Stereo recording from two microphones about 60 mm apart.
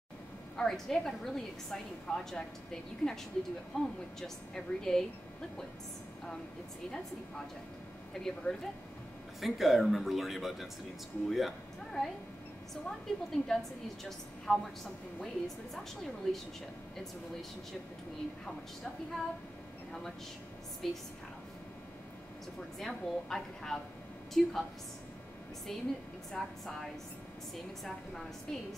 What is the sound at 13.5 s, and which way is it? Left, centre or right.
Speech, centre.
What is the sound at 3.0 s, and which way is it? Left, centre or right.
A woman's voice, left.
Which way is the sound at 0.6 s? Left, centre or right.
Centre.